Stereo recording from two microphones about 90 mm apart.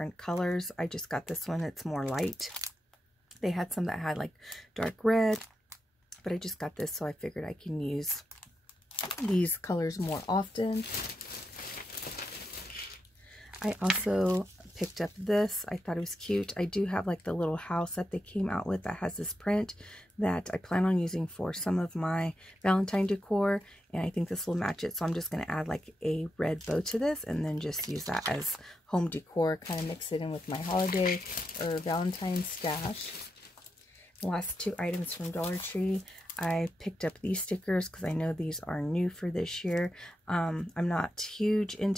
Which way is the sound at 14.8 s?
Centre (ahead or behind).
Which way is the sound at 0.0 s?
5° left (ahead or behind).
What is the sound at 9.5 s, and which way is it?
Speech, 30° left (ahead or behind).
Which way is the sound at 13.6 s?
5° right (ahead or behind).